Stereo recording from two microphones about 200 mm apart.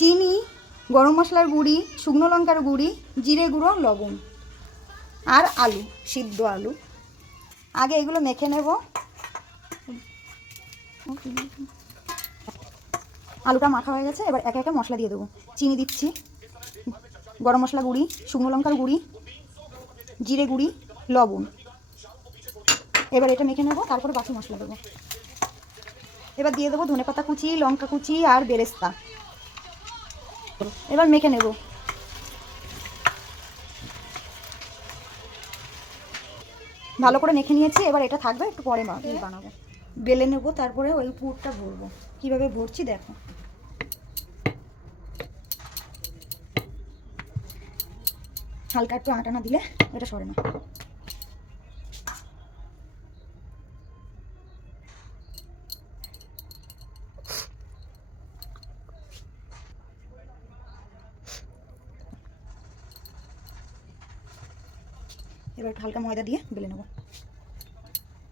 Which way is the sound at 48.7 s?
45° left (ahead or behind).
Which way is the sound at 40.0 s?
55° left (ahead or behind).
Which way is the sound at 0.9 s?
20° left (ahead or behind).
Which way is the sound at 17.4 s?
20° left (ahead or behind).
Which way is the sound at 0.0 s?
10° left (ahead or behind).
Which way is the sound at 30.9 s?
10° left (ahead or behind).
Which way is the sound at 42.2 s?
55° left (ahead or behind).